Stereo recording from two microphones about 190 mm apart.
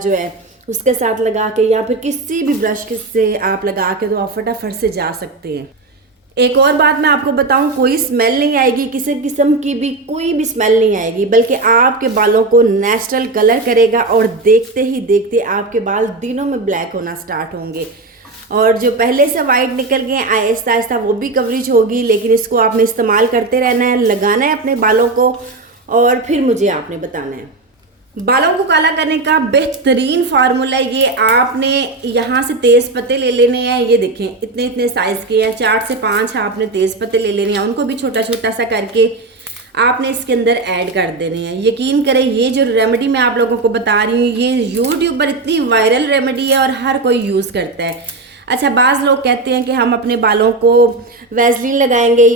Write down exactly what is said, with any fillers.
जो है उसके साथ लगा के या फिर किसी भी ब्रश से आप लगा के तो आप फटाफट से जा सकते हैं। एक और बात मैं आपको बताऊं, कोई स्मेल नहीं आएगी, किसी किस्म की भी कोई भी स्मेल नहीं आएगी, बल्कि आपके बालों को नेचुरल कलर करेगा और देखते ही देखते आपके बाल दिनों में ब्लैक होना स्टार्ट होंगे। और जो पहले से वाइट निकल गए आहिस्ता आहिस्ता वो भी कवरेज होगी, लेकिन इसको आपने इस्तेमाल करते रहना है, लगाना है अपने बालों को और फिर मुझे आपने बताना है। बालों को काला करने का बेहतरीन फार्मूला ये, आपने यहाँ से तेज़ पत्ते ले लेने हैं, ये देखें इतने इतने साइज़ के हैं, चार से पाँच आपने तेज़ पत्ते ले लेने हैं, उनको भी छोटा छोटा सा करके आपने इसके अंदर ऐड कर देने हैं। यकीन करें ये जो रेमेडी मैं आप लोगों को बता रही हूँ ये यूट्यूब पर इतनी वायरल रेमेडी है और हर कोई यूज़ करता है। अच्छा, बाज़ लोग कहते हैं कि हम अपने बालों को वैसलीन लगाएंगे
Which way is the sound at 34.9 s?
60° right (ahead or behind).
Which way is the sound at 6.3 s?
65° right (ahead or behind).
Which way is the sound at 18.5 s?
50° right (ahead or behind).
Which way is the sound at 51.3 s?
45° right (ahead or behind).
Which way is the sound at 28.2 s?
60° right (ahead or behind).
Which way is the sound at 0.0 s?
45° right (ahead or behind).